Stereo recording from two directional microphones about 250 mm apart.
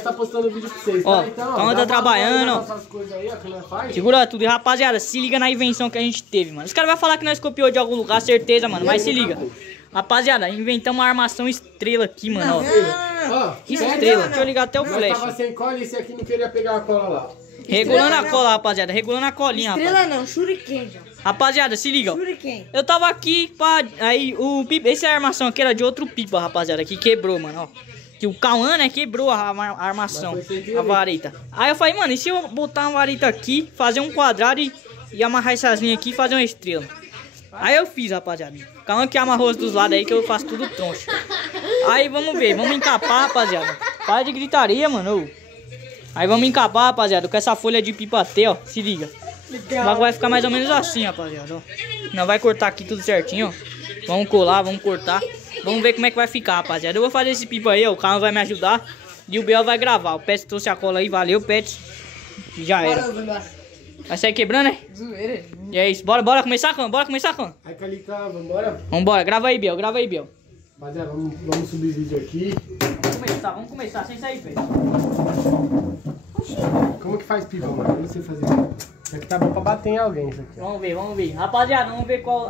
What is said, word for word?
Tá postando vídeo pra vocês, ó, tá? Então, Cauã tá trabalhando. Aí, ó, segura tudo. E rapaziada, se liga na invenção que a gente teve, mano. Os caras vão falar que nós copiou de algum lugar, certeza, mano. Mas se liga. Rapaziada, inventamos uma armação estrela aqui, mano. Ó, ó estrela. Deixa eu ligar até o flash. Tava sem cola e esse aqui não queria pegar a cola lá. Regulando a cola, rapaziada. Regulando a colinha, estrela rapaziada. Não, shuriken já. Rapaziada, se liga, ó. Eu tava aqui, pá. Aí o pipa. Essa armação aqui era de outro pipa, rapaziada. Que quebrou, mano, ó. Que o Cauã, né, quebrou a, a armação, a vareta. Aí eu falei, mano, e se eu botar uma vareta aqui, fazer um quadrado e, e amarrar essas linhas aqui e fazer uma estrela? Aí eu fiz, rapaziada. O Cauã que amarrou os dos lados aí, que eu faço tudo troncho. Aí vamos ver, vamos encapar, rapaziada. Para de gritaria, mano. Aí vamos encapar, rapaziada, com essa folha de pipa T, ó. Se liga. O bagulho vai ficar mais ou menos assim, rapaziada, ó. Não vai cortar aqui tudo certinho, ó. Vamos colar, vamos cortar. Vamos ver como é que vai ficar, rapaziada. Eu vou fazer esse pipa aí, ó. O Cauã vai me ajudar. E o Biel vai gravar. O Pets trouxe a cola aí. Valeu, Pets. E já era. Vai sair quebrando, né? E é isso. Bora, bora começar, Cauã. Bora começar, Cauã. Aí, Calica, vambora. Vambora. Grava aí, Biel. Grava aí, Biel. Rapaziada, vamos, vamos subir vídeo aqui. Vamos começar, vamos começar. Sem sair, Pets. Como que faz pipa, mano? Eu não sei fazer pipa. Isso aqui tá bom pra bater em alguém, isso aqui. Ó. Vamos ver, vamos ver. Rapaziada, vamos ver qual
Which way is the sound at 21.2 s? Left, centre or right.
Centre.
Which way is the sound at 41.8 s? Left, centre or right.
Centre.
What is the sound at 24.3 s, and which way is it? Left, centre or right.
Speech, left.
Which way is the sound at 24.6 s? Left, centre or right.
Centre.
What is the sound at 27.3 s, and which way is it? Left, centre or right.
A man's voice, left.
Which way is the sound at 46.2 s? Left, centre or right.
Centre.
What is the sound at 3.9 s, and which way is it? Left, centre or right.
Speech, centre.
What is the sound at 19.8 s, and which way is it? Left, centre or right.
A woman's voice, left.